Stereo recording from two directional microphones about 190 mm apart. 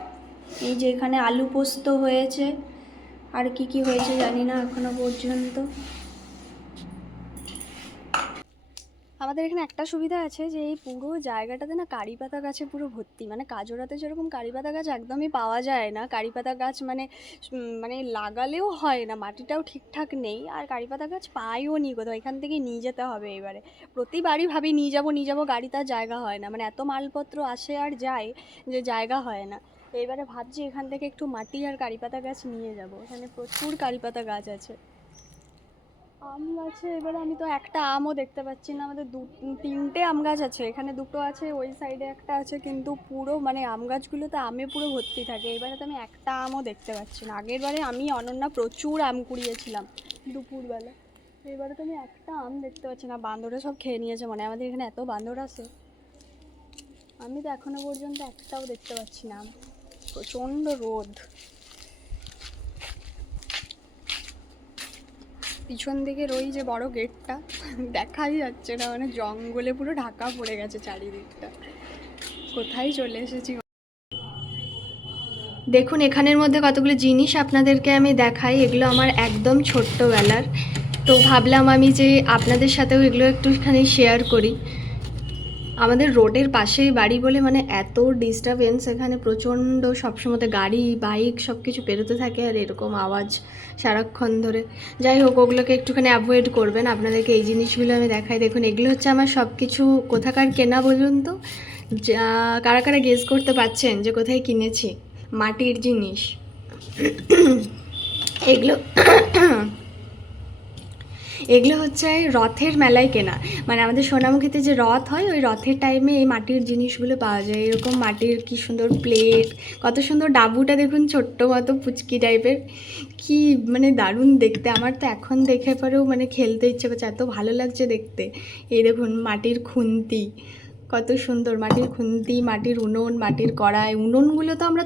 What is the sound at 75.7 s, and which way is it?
A woman's voice, 5° right (ahead or behind).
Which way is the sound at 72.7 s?
Centre (ahead or behind).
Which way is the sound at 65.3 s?
10° right (ahead or behind).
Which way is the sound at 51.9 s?
Centre (ahead or behind).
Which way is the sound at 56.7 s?
5° left (ahead or behind).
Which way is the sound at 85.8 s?
10° right (ahead or behind).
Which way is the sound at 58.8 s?
Centre (ahead or behind).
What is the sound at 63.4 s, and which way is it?
Crushing, 5° right (ahead or behind).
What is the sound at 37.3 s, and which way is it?
A woman's voice, centre (ahead or behind).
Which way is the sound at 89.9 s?
10° right (ahead or behind).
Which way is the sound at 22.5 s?
Centre (ahead or behind).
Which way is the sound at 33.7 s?
5° right (ahead or behind).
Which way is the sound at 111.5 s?
15° right (ahead or behind).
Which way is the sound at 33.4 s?
20° right (ahead or behind).